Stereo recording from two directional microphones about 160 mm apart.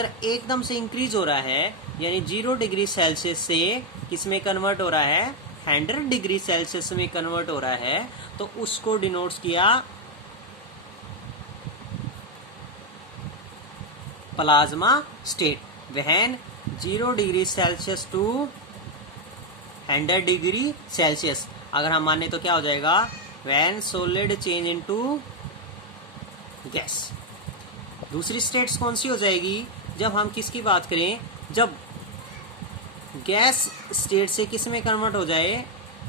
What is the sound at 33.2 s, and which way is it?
Speech, 30° left (ahead or behind).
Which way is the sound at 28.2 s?
30° left (ahead or behind).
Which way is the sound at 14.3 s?
30° left (ahead or behind).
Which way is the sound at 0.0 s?
25° left (ahead or behind).